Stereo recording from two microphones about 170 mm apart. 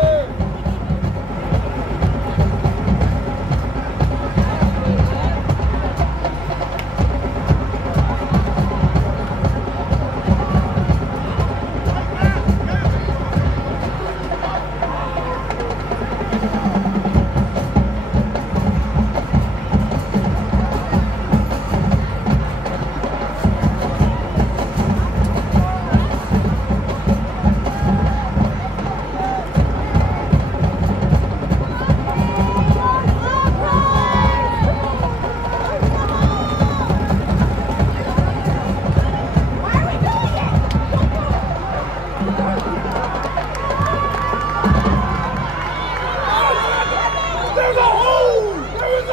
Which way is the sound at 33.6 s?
30° right (ahead or behind).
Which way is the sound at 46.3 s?
30° right (ahead or behind).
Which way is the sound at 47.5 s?
30° right (ahead or behind).